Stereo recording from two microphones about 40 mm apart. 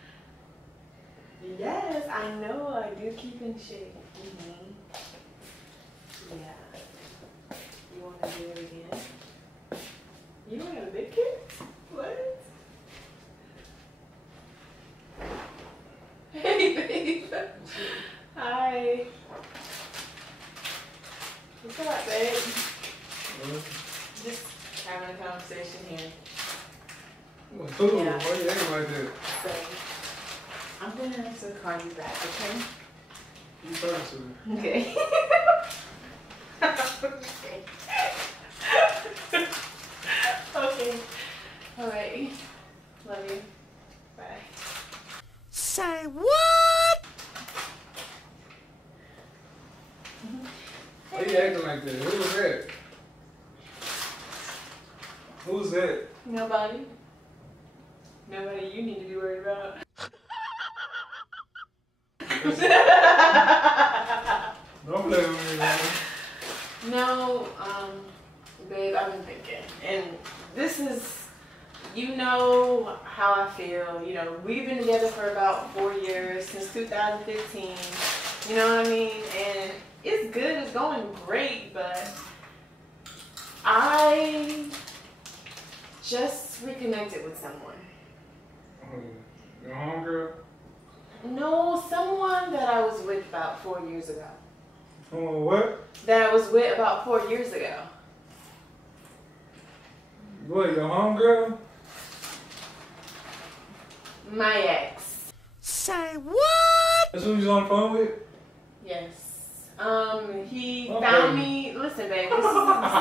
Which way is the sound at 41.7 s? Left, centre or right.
Centre.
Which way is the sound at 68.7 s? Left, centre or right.
Centre.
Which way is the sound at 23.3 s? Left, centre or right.
Centre.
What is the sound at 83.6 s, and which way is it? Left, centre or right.
Speech, centre.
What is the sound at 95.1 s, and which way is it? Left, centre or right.
A woman's voice, centre.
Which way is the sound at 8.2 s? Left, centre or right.
Centre.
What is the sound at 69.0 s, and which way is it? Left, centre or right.
Speech, centre.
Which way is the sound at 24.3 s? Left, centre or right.
Centre.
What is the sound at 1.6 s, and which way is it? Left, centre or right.
A woman's voice, centre.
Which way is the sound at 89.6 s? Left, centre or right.
Centre.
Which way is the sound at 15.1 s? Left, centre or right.
Centre.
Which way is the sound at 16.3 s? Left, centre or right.
Centre.